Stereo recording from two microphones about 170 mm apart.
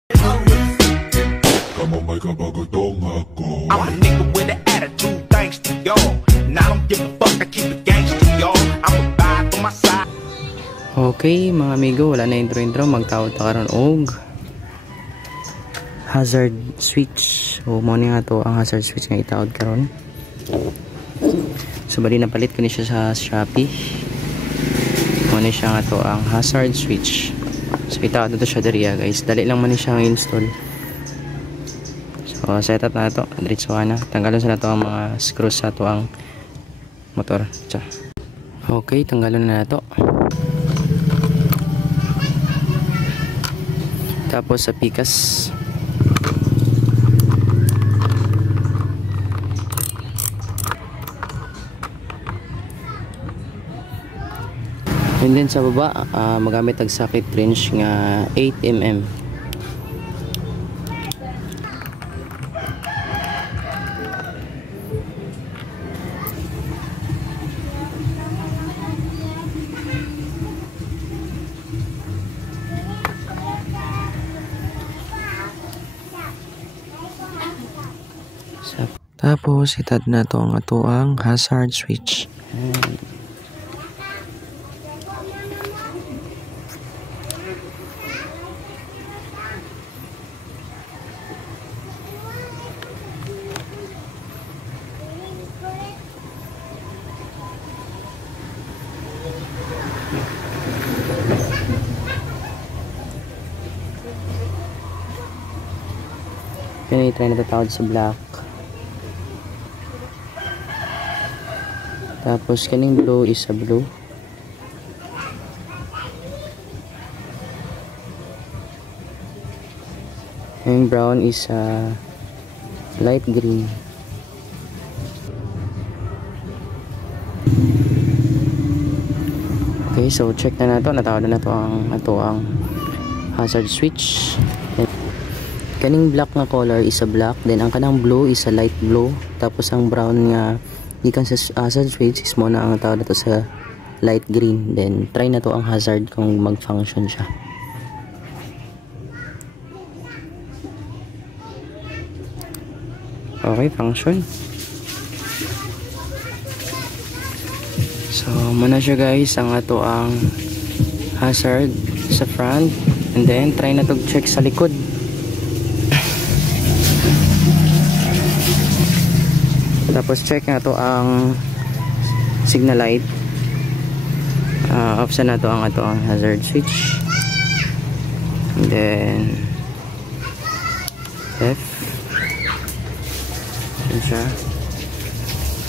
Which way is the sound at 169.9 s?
15° left (ahead or behind).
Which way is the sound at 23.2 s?
Centre (ahead or behind).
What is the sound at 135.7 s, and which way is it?
Speech, 20° left (ahead or behind).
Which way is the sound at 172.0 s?
15° left (ahead or behind).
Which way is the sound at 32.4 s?
5° left (ahead or behind).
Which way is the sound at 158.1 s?
5° left (ahead or behind).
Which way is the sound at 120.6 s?
20° left (ahead or behind).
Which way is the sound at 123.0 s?
25° left (ahead or behind).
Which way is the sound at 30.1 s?
10° left (ahead or behind).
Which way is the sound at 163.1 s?
5° left (ahead or behind).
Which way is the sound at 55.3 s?
35° right (ahead or behind).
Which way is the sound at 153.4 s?
5° left (ahead or behind).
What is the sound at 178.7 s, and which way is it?
Speech, 10° left (ahead or behind).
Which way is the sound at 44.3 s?
60° left (ahead or behind).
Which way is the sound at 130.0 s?
20° left (ahead or behind).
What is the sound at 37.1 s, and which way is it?
Speech, centre (ahead or behind).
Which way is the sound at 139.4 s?
20° left (ahead or behind).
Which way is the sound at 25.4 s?
Centre (ahead or behind).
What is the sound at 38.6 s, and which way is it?
Speech, 50° left (ahead or behind).